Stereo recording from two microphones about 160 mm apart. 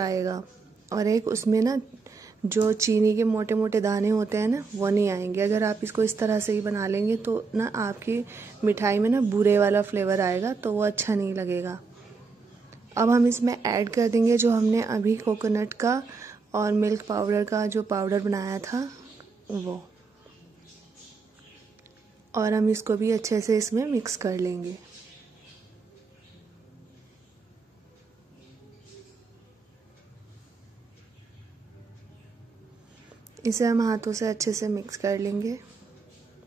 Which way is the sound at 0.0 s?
20° right (ahead or behind).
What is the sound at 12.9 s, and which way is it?
A woman's voice, 15° right (ahead or behind).